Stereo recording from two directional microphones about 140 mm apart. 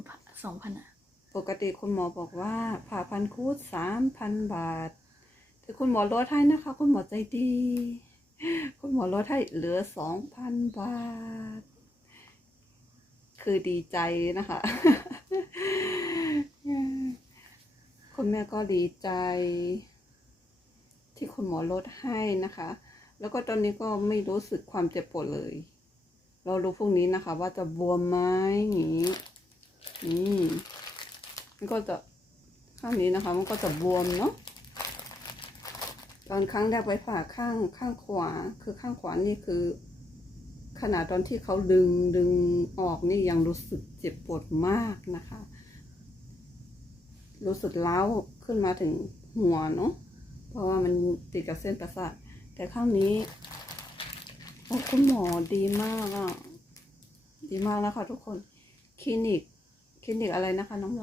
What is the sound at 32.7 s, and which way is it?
Shuffling cards, 20° left (ahead or behind).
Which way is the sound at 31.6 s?
15° left (ahead or behind).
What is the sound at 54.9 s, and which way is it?
Speech, 20° left (ahead or behind).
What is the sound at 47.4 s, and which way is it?
A woman's voice, 25° left (ahead or behind).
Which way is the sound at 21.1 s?
25° left (ahead or behind).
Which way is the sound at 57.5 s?
25° left (ahead or behind).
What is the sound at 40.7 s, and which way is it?
Speech, 25° left (ahead or behind).